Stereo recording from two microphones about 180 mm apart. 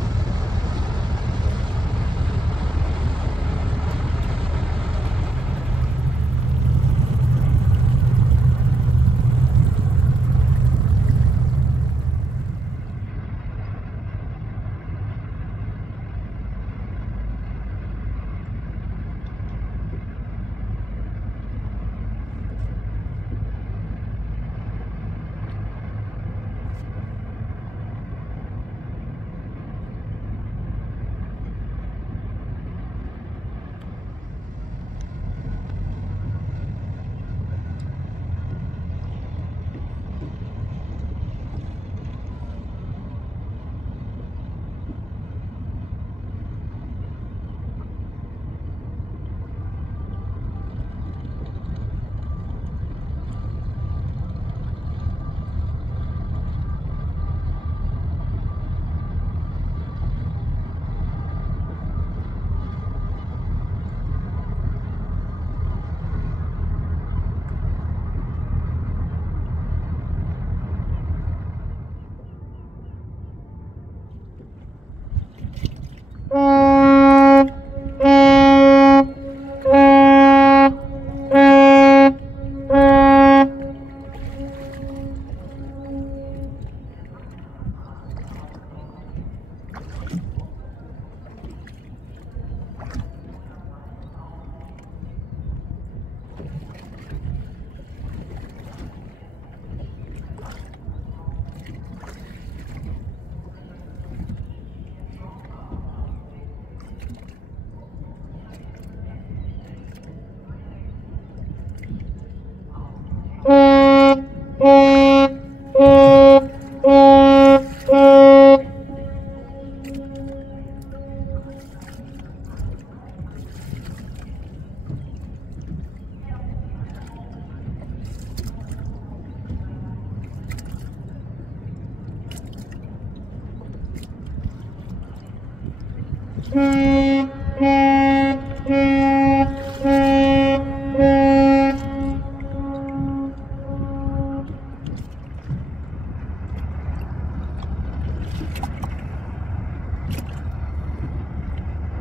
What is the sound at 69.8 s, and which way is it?
Vehicle, 15° right (ahead or behind).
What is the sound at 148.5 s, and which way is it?
Boat, 40° right (ahead or behind).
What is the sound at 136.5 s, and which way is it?
Train, centre (ahead or behind).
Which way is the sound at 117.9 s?
5° left (ahead or behind).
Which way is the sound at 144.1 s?
Centre (ahead or behind).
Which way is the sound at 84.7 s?
50° right (ahead or behind).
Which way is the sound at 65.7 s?
20° right (ahead or behind).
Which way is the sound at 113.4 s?
5° left (ahead or behind).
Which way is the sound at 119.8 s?
50° right (ahead or behind).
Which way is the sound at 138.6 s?
Centre (ahead or behind).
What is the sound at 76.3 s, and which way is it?
Music, 5° left (ahead or behind).